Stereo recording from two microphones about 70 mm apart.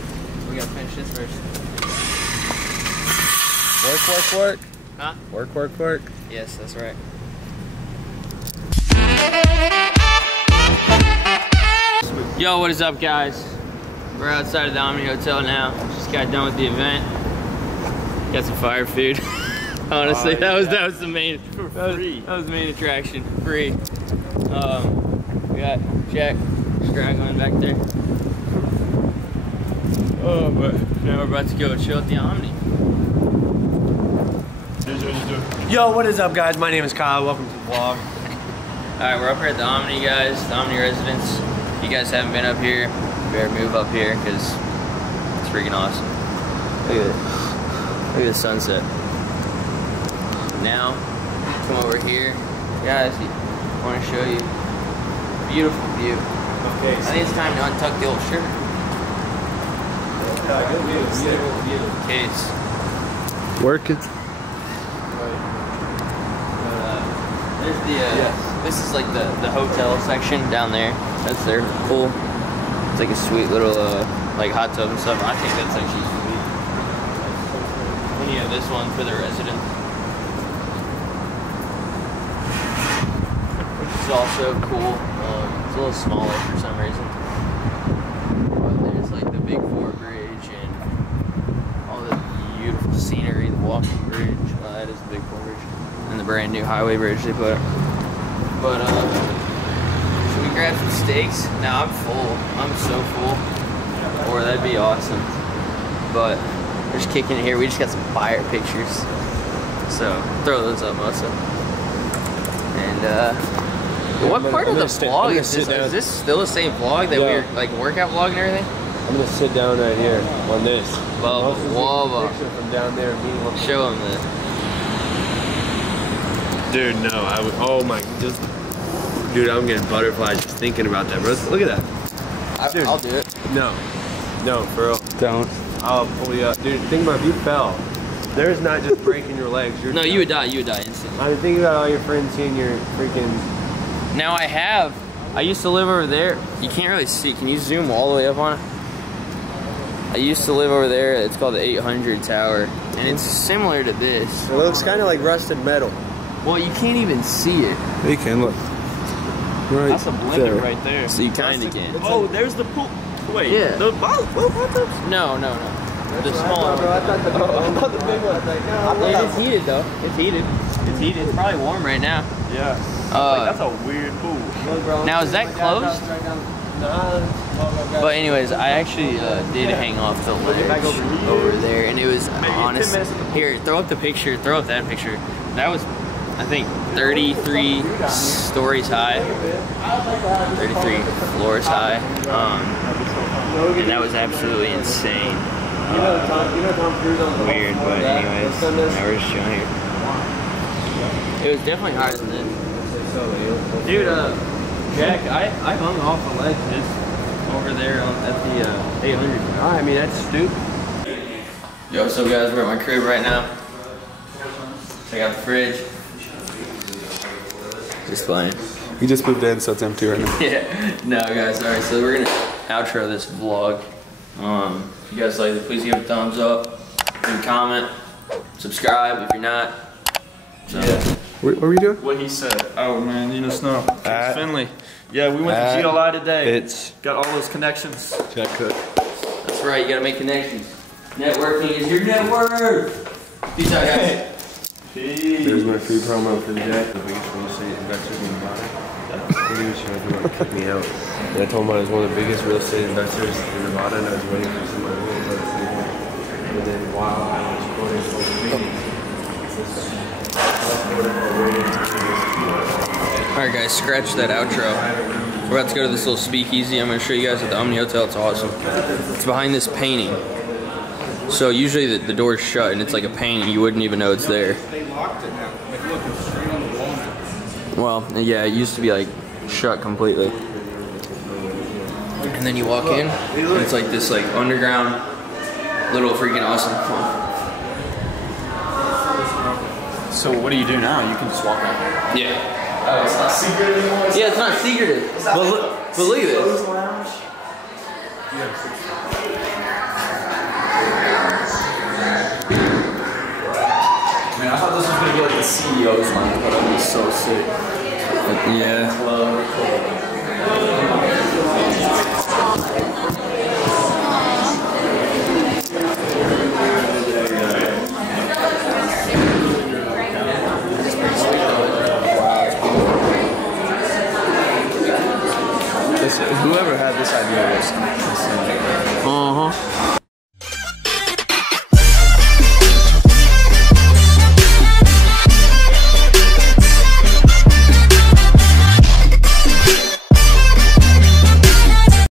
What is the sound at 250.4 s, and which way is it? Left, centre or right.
Speech, centre.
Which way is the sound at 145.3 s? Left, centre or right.
Centre.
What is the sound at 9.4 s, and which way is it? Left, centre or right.
Music, centre.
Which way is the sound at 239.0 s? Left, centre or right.
Centre.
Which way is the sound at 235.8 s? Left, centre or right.
Right.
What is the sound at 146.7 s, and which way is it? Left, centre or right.
Speech, left.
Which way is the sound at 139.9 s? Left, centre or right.
Centre.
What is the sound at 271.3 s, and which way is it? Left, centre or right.
Speech, centre.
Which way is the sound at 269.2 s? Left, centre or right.
Centre.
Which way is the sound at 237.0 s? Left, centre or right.
Right.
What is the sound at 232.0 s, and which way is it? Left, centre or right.
Speech, centre.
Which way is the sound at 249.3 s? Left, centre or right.
Right.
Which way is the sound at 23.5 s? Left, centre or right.
Centre.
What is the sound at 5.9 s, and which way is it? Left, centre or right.
Speech, centre.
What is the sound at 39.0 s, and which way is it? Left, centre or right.
Speech, centre.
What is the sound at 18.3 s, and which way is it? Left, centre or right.
Speech, centre.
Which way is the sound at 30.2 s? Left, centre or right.
Centre.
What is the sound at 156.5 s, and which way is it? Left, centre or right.
Speech, left.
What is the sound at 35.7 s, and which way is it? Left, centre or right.
Speech, left.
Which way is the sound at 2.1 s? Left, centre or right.
Centre.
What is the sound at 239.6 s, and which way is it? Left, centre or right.
Speech, centre.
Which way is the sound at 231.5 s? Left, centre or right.
Centre.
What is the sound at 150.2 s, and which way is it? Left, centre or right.
Speech, left.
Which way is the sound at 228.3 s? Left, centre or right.
Centre.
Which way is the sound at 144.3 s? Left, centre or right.
Centre.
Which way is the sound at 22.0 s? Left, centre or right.
Right.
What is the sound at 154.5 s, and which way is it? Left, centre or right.
Speech, right.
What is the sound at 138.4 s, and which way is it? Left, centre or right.
Speech, right.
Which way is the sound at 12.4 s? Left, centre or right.
Centre.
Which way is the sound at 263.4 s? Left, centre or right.
Centre.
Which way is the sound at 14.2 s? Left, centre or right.
Centre.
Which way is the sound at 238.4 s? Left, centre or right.
Centre.